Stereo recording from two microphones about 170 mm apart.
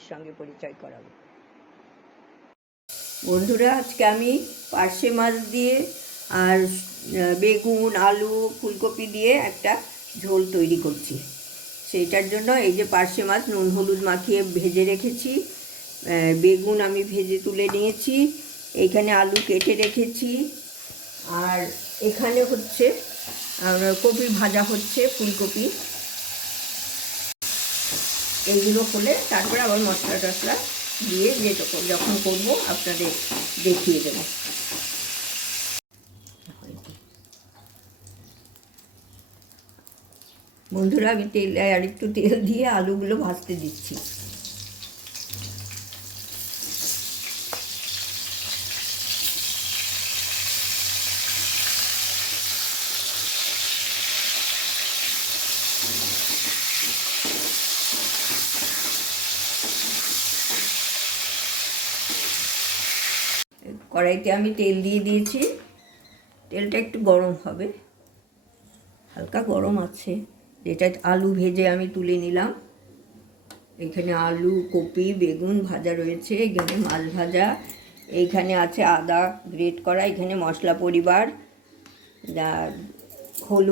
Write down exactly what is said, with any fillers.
সঙ্গে পরিচয় করাবো। বন্ধুরা, আজকে আমি পার্শে মাছ দিয়ে আর বেগুন, আলু, ফুলকপি দিয়ে একটা ঝোল তৈরি করছি। সেইটার জন্য এই যে পার্শে মাছ নুন হলুদ মাখিয়ে ভেজে রেখেছি, বেগুন আমি ভেজে তুলে নিয়েছি, এইখানে আলু কেটে রেখেছি, আর এখানে হচ্ছে কপি ভাজা হচ্ছে, ফুলকপি। এইগুলো হলে তারপরে আবার মশলা টশলা দিয়ে যে যখন করব আপনাদের দেখিয়ে দেব। বন্ধুরা, আমি তেল আর একটু তেল দিয়ে আলুগুলো ভাজতে দিচ্ছি। কড়াইতে আমি তেল দিয়ে দিয়েছি, তেলটা একটু গরম হবে, হালকা গরম আছে। যেটা আলু ভেজে আমি তুলে নিলাম, এখানে আলু, কপি, বেগুন ভাজা রয়েছে, এখানে মাছ ভাজা, এইখানে আছে আদা গ্রেট করা, এখানে মশলা পরিবার, হলুদ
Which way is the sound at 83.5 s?
45° right (ahead or behind).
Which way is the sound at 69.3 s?
50° right (ahead or behind).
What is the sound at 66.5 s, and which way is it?
Speech, 90° right.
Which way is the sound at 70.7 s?
60° right (ahead or behind).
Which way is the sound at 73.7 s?
70° right (ahead or behind).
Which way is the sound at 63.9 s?
65° right (ahead or behind).